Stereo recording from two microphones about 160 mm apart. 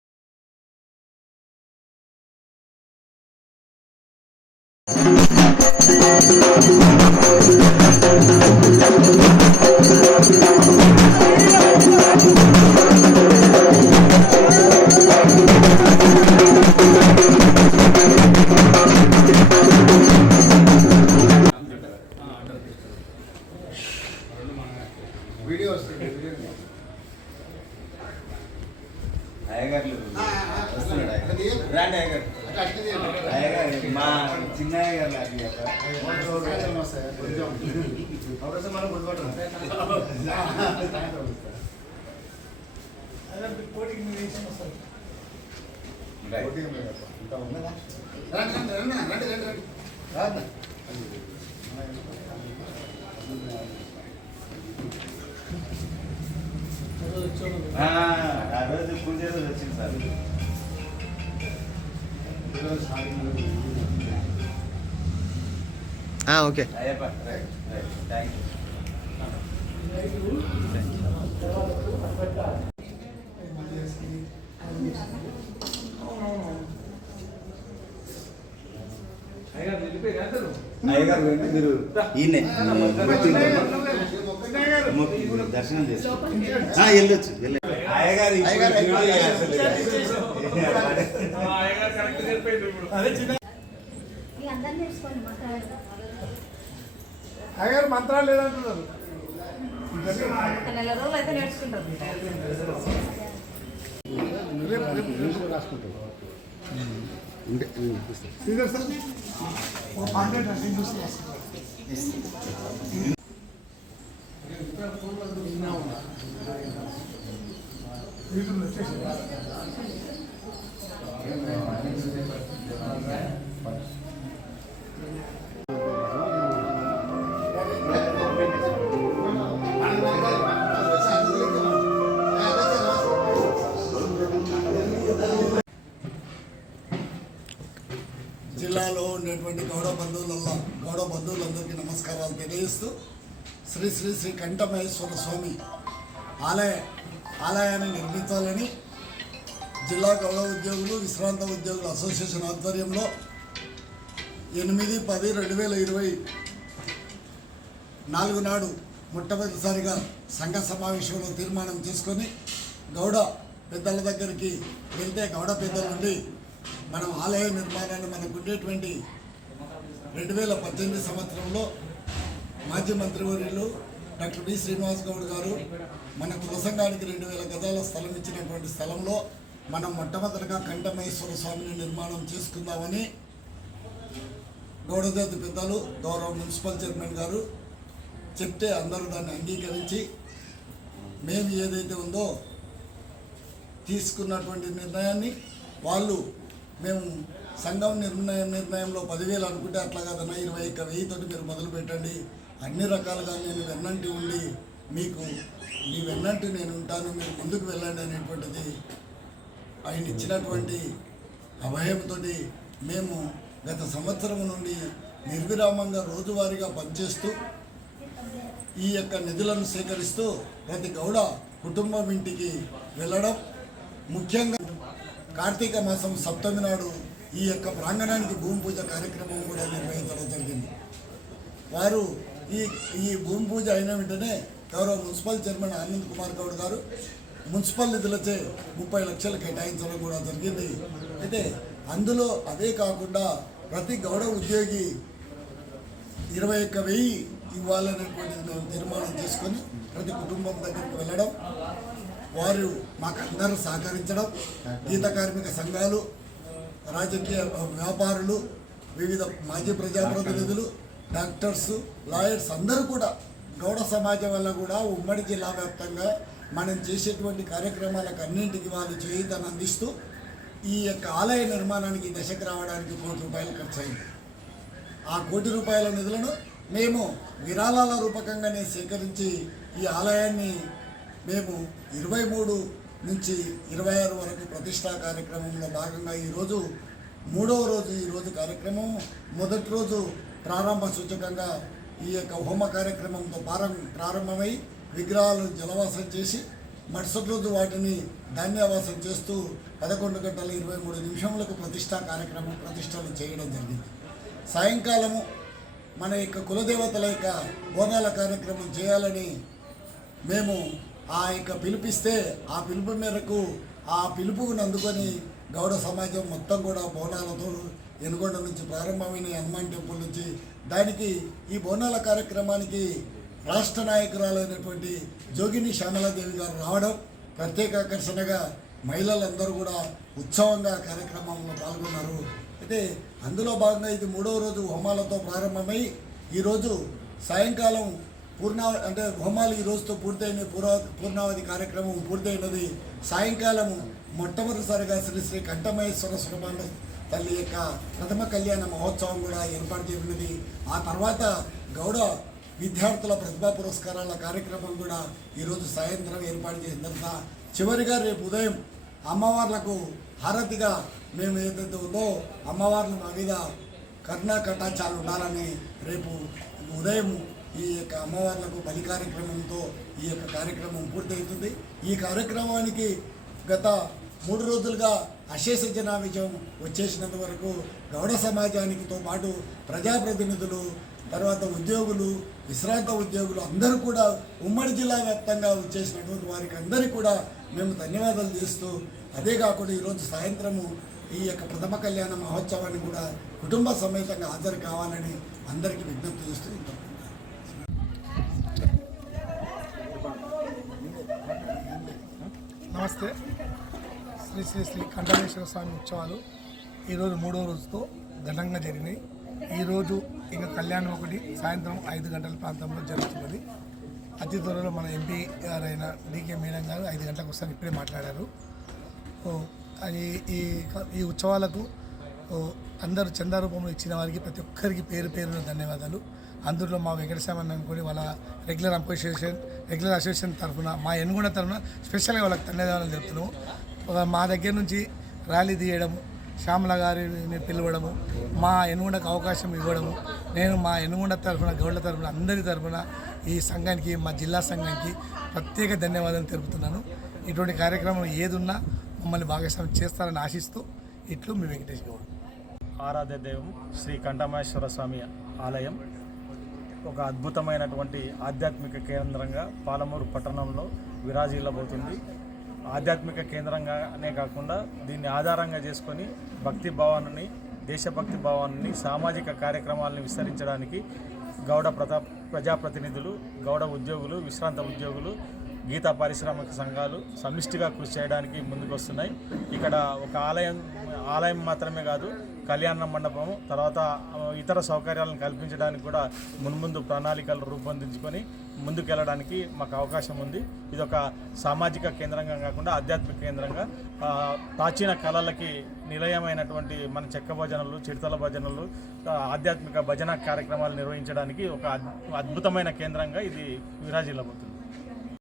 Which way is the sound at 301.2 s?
Centre (ahead or behind).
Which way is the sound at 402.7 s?
Centre (ahead or behind).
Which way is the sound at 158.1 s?
Centre (ahead or behind).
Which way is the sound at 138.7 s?
Centre (ahead or behind).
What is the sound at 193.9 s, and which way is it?
A man's voice, centre (ahead or behind).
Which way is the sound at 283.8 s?
Centre (ahead or behind).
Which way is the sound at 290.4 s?
Centre (ahead or behind).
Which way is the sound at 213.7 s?
Centre (ahead or behind).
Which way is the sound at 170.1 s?
Centre (ahead or behind).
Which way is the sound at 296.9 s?
Centre (ahead or behind).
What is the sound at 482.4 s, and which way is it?
A man's voice, 20° right (ahead or behind).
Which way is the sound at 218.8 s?
Centre (ahead or behind).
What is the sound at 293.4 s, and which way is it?
A man's voice, centre (ahead or behind).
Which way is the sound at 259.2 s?
Centre (ahead or behind).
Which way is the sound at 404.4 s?
Centre (ahead or behind).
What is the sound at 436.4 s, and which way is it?
A man's voice, 5° right (ahead or behind).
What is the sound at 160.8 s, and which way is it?
A man's voice, centre (ahead or behind).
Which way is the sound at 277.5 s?
Centre (ahead or behind).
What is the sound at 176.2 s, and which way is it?
A man's voice, centre (ahead or behind).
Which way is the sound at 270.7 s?
Centre (ahead or behind).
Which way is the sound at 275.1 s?
Centre (ahead or behind).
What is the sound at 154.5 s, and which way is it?
Speech, centre (ahead or behind).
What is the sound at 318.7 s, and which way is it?
A man's voice, centre (ahead or behind).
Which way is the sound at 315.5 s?
Centre (ahead or behind).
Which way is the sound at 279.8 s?
Centre (ahead or behind).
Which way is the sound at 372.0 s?
Centre (ahead or behind).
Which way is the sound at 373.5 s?
Centre (ahead or behind).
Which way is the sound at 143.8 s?
Centre (ahead or behind).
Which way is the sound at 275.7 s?
Centre (ahead or behind).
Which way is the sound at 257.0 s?
Centre (ahead or behind).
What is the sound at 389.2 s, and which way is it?
A man's voice, centre (ahead or behind).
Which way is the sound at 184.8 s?
Centre (ahead or behind).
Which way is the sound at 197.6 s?
Centre (ahead or behind).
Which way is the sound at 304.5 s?
Centre (ahead or behind).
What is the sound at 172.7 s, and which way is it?
A man's voice, centre (ahead or behind).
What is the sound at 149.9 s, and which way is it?
Speech, centre (ahead or behind).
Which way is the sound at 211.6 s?
Centre (ahead or behind).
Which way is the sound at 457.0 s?
20° right (ahead or behind).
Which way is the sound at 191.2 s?
Centre (ahead or behind).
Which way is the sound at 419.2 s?
Centre (ahead or behind).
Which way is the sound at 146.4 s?
Centre (ahead or behind).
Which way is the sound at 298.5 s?
Centre (ahead or behind).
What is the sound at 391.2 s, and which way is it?
A man's voice, centre (ahead or behind).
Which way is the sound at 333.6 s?
Centre (ahead or behind).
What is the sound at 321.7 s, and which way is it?
A man's voice, centre (ahead or behind).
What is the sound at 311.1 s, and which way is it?
A man's voice, centre (ahead or behind).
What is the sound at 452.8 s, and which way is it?
A man's voice, 5° right (ahead or behind).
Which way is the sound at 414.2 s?
Centre (ahead or behind).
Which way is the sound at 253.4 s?
Centre (ahead or behind).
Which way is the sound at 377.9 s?
Centre (ahead or behind).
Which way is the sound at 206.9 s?
Centre (ahead or behind).